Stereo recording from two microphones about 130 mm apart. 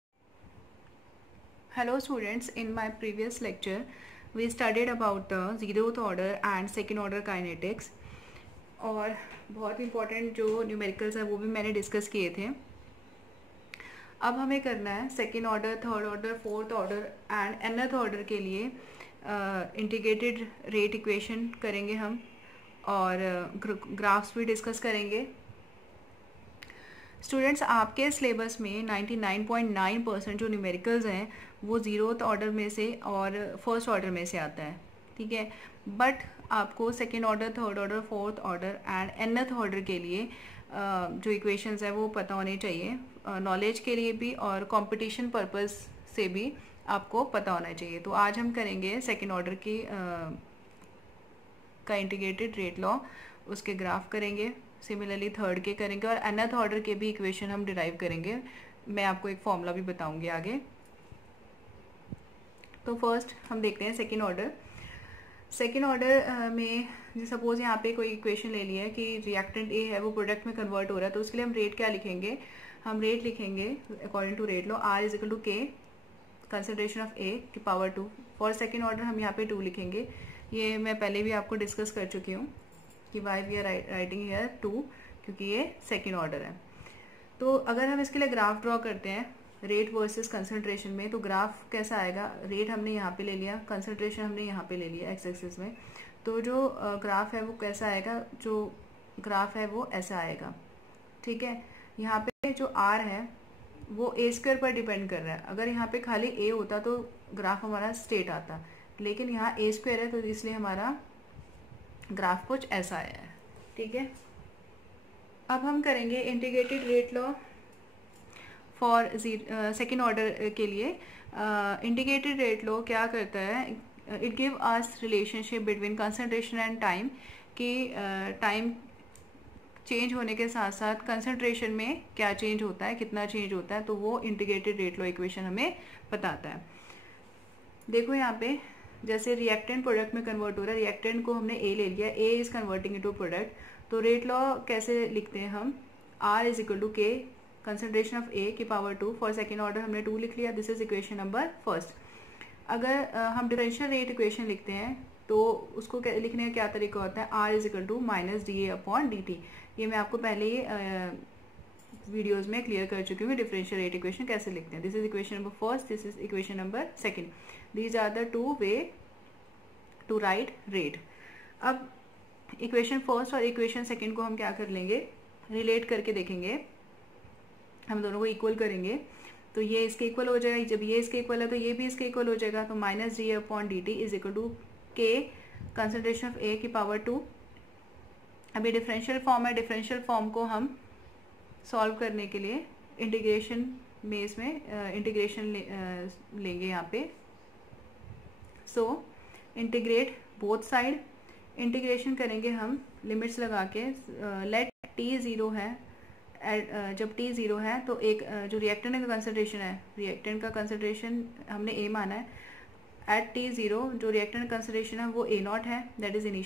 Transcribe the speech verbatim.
Hello students, in my previous lecture we studied about the zeroth order and second order kinetics और बहुत important जो numericals है वो भी मैंने डिस्कस किए थे। अब हमें करना है second order, third order, fourth order and nth order के लिए इंटीग्रेटेड रेट इक्वेशन करेंगे हम और ग्राफ्स भी डिस्कस करेंगे। स्टूडेंट्स, आपके सिलेबस में निन्यानवे पॉइंट नौ परसेंट जो न्यूमेरिकल्स हैं वो ज़ीरोथ ऑर्डर में से और फर्स्ट ऑर्डर में से आता है, ठीक है। बट आपको second order, third order, fourth order and nth order के लिए जो इक्वेशंस है वो पता होने चाहिए, नॉलेज के लिए भी और कंपटीशन पर्पस से भी आपको पता होना चाहिए। तो आज हम करेंगे सेकेंड ऑर्डर की का इंटीग्रेटेड रेट लॉ, उसके ग्राफ करेंगे, सिमिलरली थर्ड के करेंगे और nth ऑर्डर के भी इक्वेशन हम डिराइव करेंगे। मैं आपको एक फॉर्मूला भी बताऊंगी आगे। तो फर्स्ट हम देखते हैं सेकेंड ऑर्डर। सेकेंड ऑर्डर में सपोज यहाँ पे कोई इक्वेशन ले लिया है कि रिएक्टेंट ए है वो प्रोडक्ट में कन्वर्ट हो रहा है, तो उसके लिए हम रेट क्या लिखेंगे, हम रेट लिखेंगे according to rate law are is equal to के कंसंट्रेशन ऑफ ए की power to. For second order हम यहाँ पे टू लिखेंगे, ये मैं पहले भी आपको डिस्कस कर चुकी हूँ कि why we are writing here to, क्योंकि ये सेकेंड ऑर्डर है। तो अगर हम इसके लिए ग्राफ ड्रॉ करते हैं रेट वर्सेस कंसंट्रेशन में, तो ग्राफ कैसा आएगा, रेट हमने यहाँ पे ले लिया, कंसंट्रेशन हमने यहाँ पे ले लिया एक्स एक्सिस में, तो जो ग्राफ है वो कैसा आएगा, जो ग्राफ है वो ऐसा आएगा, ठीक है। यहाँ पे जो आर है वो ए स्क्वायर पर डिपेंड कर रहा है। अगर यहाँ पे खाली ए होता तो ग्राफ हमारा स्ट्रेट आता, लेकिन यहाँ ए स्क्वायर है तो इसलिए हमारा ग्राफ कुछ ऐसा आया है, ठीक है। अब हम करेंगे integrated rate law for second order के लिए। इंटीग्रेटेड रेट लॉ क्या करता है, it give us relationship between concentration and time, कि टाइम चेंज होने के साथ साथ कंसंट्रेशन में क्या चेंज होता है, कितना चेंज होता है, तो वो इंटीग्रेटेड रेट लॉ इक्वेशन हमें बताता है। देखो यहाँ पे जैसे रिएक्टेंट प्रोडक्ट में कन्वर्ट हो रहा है, रिएक्टेंट को हमने ए ले लिया, ए इज कन्वर्टिंग इनटू प्रोडक्ट, तो रेट लॉ कैसे लिखते हैं हम, आर इज इक्वल टू के कंसंट्रेशन ऑफ ए की power to. For second order हमने टू लिख लिया, this is equation number first. अगर uh, हम डिफरेंशियल रेट इक्वेशन लिखते हैं तो उसको लिखने का क्या तरीका होता है, are is equal to minus D A upon D T. ये मैं आपको पहले ही वीडियोज़ uh, में क्लियर कर चुकी हूँ डिफरेंशियल रेट इक्वेशन कैसे लिखते हैं। This is equation number first, this is equation number second, these are the two way to right rate. अब इक्वेशन फर्स्ट और इक्वेशन सेकेंड को हम क्या कर लेंगे, रिलेट करके देखेंगे, हम दोनों को इक्वल करेंगे, तो ये इसके इक्वल हो जाएगा, जब ये इसके इक्वल है तो ये भी इसके इक्वल हो जाएगा, तो minus D upon D T is equal to के कंसंट्रेशन ऑफ ए की पावर टू। अभी डिफरेंशियल फॉर्म है, डिफरेंशियल फॉर्म को हम सॉल्व करने के लिए इंटीग्रेशन में इसमें इंटीग्रेशन ले, uh, लेंगे यहाँ पे। सो इंटीग्रेट बोथ साइड, इंटीग्रेशन करेंगे हम लिमिट्स लगा के, लेट टी ज़ीरो है, uh, जब टी ज़ीरो है तो एक uh, जो रिएक्टेंट का कंसंट्रेशन है, रिएक्टेंट का कंसंट्रेशन हमने ए माना है, एट टी ज़ीरो जो रिएक्टेंट कंसंट्रेशन है वो ए नॉट है, दैट इज इनिशियल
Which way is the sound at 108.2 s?
20° left (ahead or behind).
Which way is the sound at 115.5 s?
25° left (ahead or behind).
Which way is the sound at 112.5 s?
5° left (ahead or behind).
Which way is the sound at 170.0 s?
15° left (ahead or behind).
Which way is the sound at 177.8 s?
15° left (ahead or behind).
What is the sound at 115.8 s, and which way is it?
A woman's voice, 15° left (ahead or behind).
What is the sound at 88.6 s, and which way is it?
Speech, 5° left (ahead or behind).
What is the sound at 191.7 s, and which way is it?
Speech, 5° left (ahead or behind).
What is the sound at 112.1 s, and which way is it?
A woman's voice, 25° left (ahead or behind).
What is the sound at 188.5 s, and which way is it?
A woman's voice, 15° left (ahead or behind).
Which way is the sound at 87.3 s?
25° left (ahead or behind).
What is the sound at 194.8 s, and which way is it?
A woman's voice, 15° left (ahead or behind).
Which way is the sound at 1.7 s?
Centre (ahead or behind).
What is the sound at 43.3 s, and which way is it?
Speech, centre (ahead or behind).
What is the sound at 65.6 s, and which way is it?
A woman's voice, 25° left (ahead or behind).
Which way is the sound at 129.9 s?
5° left (ahead or behind).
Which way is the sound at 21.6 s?
Centre (ahead or behind).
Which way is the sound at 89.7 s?
20° left (ahead or behind).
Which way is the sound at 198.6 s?
15° left (ahead or behind).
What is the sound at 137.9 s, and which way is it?
Speech, 20° left (ahead or behind).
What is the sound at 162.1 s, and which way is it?
A woman's voice, 20° left (ahead or behind).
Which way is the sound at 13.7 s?
Centre (ahead or behind).